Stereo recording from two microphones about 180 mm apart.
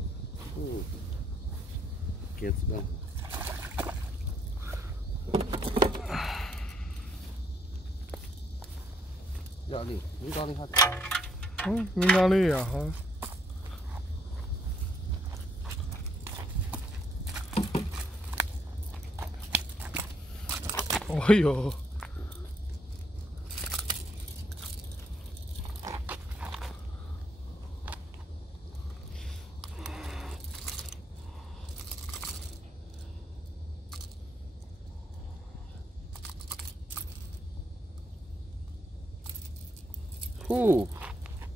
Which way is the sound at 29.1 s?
Centre (ahead or behind).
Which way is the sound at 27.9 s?
10° right (ahead or behind).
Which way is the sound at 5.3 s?
35° right (ahead or behind).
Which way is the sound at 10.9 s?
5° left (ahead or behind).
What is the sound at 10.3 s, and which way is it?
Speech, 30° left (ahead or behind).